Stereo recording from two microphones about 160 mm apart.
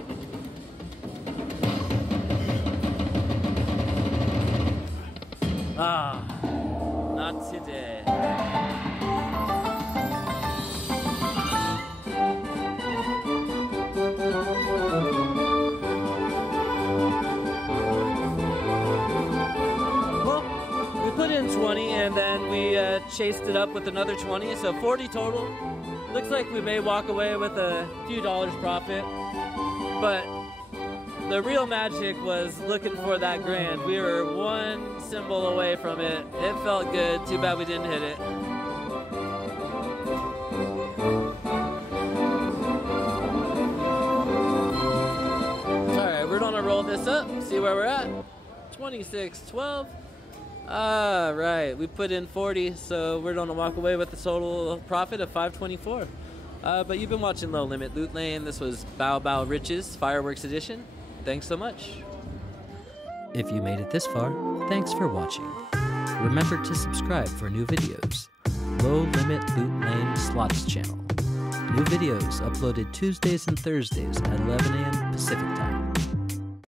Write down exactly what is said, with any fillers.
Ah, not today. Well, we put in twenty and then we uh, chased it up with another twenty, so forty total. Looks like we may walk away with a few dollars profit, but the real magic was looking for that grand. We were one symbol away from it. It felt good. Too bad we didn't hit it. All right, we're gonna roll this up, see where we're at. twenty-six twelve. All right, we put in forty, so we're gonna walk away with a total profit of five twenty-four. Uh, but you've been watching Low Limit Loot Lane. This was Bow Bow Riches Fireworks Edition. Thanks so much. If you made it this far, thanks for watching. Remember to subscribe for new videos. Low Limit Loot Lane Slots channel. New videos uploaded Tuesdays and Thursdays at eleven A M Pacific Time.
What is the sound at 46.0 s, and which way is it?
Music, 25° left (ahead or behind).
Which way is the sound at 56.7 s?
45° left (ahead or behind).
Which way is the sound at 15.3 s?
10° left (ahead or behind).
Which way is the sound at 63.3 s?
Centre (ahead or behind).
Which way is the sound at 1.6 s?
5° right (ahead or behind).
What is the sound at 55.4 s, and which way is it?
Speech, 25° left (ahead or behind).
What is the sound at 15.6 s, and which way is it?
Music, 5° right (ahead or behind).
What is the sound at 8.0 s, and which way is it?
Music, 5° right (ahead or behind).